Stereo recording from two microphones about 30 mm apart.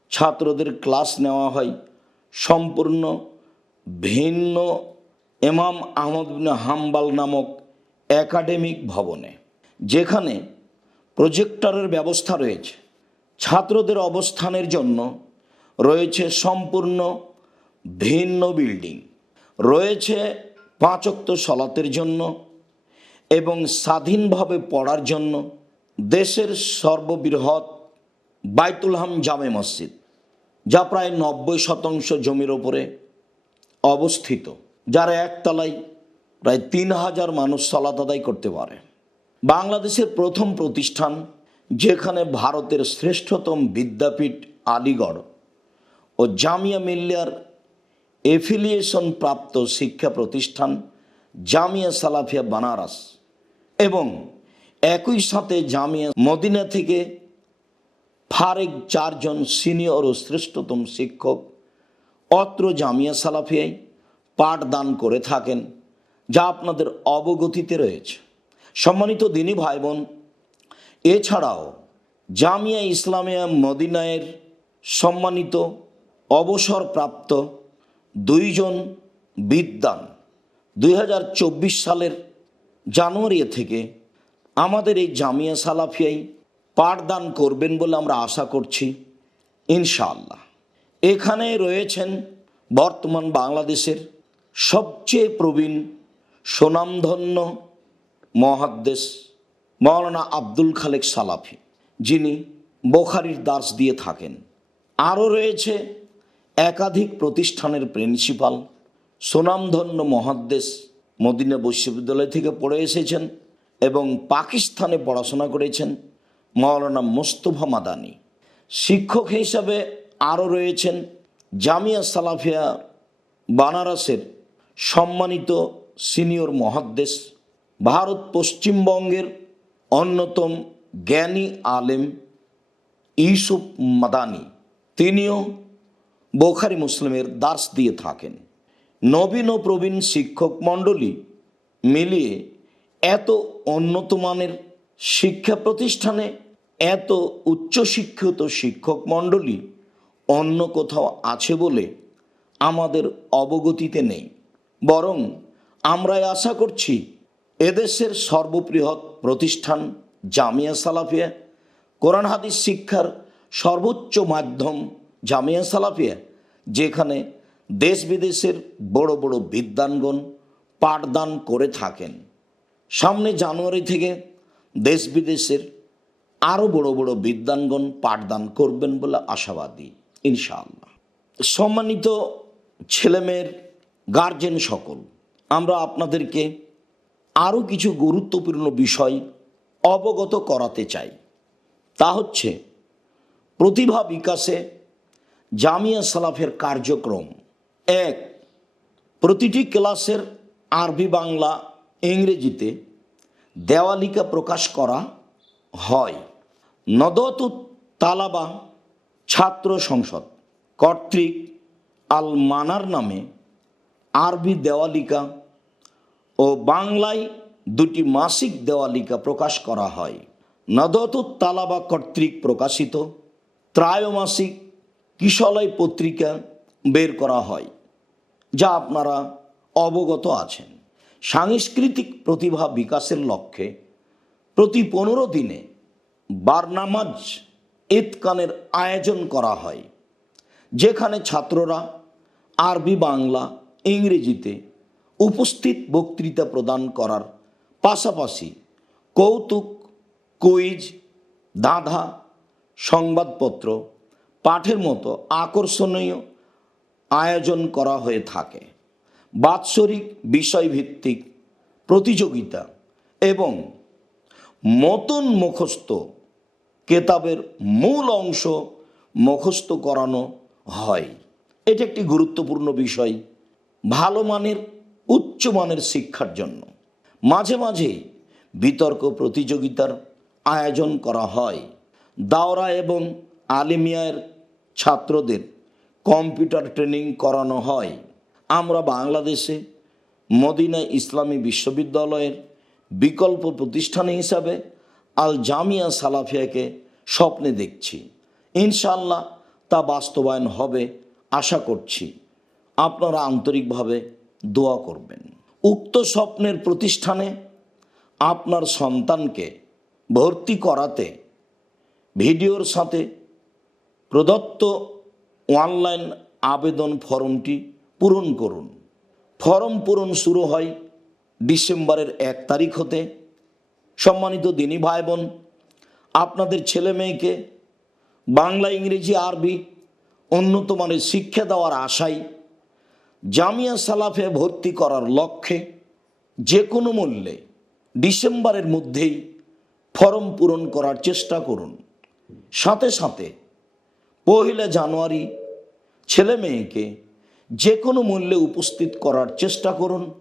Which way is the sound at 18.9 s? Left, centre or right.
Centre.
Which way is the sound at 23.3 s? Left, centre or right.
Centre.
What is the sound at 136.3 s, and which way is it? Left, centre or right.
Speech, centre.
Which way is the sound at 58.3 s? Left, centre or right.
Centre.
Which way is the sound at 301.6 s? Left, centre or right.
Centre.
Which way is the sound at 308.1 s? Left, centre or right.
Centre.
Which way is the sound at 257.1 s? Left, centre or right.
Centre.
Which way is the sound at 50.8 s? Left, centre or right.
Centre.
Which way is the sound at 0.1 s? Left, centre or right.
Centre.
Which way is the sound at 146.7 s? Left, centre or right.
Centre.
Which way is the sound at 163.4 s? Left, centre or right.
Centre.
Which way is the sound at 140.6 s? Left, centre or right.
Centre.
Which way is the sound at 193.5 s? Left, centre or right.
Centre.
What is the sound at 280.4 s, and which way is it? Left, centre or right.
A man's voice, centre.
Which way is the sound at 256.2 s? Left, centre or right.
Centre.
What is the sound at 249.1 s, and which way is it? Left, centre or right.
A man's voice, centre.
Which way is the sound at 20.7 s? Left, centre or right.
Left.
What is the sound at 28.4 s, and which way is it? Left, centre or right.
A man's voice, centre.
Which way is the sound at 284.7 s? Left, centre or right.
Centre.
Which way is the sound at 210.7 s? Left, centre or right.
Centre.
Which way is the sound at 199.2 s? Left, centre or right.
Centre.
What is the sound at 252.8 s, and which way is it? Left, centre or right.
A man's voice, centre.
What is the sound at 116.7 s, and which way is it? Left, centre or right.
Speech, centre.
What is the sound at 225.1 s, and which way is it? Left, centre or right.
A man's voice, centre.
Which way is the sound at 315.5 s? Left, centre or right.
Centre.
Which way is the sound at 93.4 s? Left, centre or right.
Centre.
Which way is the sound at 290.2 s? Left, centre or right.
Centre.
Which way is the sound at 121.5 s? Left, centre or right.
Centre.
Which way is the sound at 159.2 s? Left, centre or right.
Centre.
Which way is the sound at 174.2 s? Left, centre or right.
Centre.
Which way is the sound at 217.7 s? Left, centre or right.
Centre.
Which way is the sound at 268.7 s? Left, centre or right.
Centre.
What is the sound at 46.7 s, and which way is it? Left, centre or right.
A man's voice, centre.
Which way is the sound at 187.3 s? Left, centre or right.
Centre.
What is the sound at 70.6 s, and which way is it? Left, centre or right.
A man's voice, centre.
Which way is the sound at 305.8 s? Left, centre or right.
Centre.